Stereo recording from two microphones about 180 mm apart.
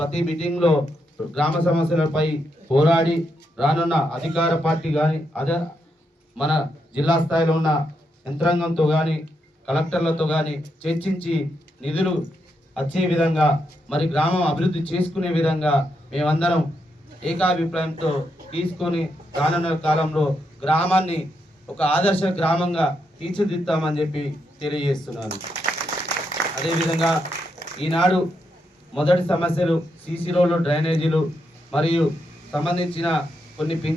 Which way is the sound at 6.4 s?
25° left (ahead or behind).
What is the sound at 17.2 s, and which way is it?
Speech, 5° left (ahead or behind).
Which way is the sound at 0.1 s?
35° left (ahead or behind).